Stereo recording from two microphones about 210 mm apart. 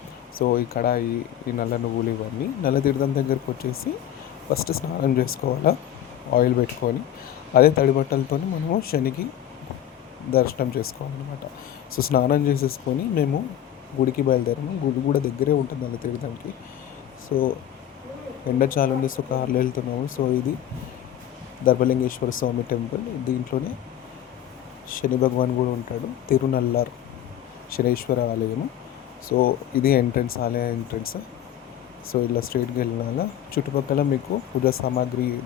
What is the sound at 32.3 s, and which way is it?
Speech, 45° left (ahead or behind).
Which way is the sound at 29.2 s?
45° left (ahead or behind).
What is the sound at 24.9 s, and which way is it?
Speech, 40° left (ahead or behind).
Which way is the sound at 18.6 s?
40° left (ahead or behind).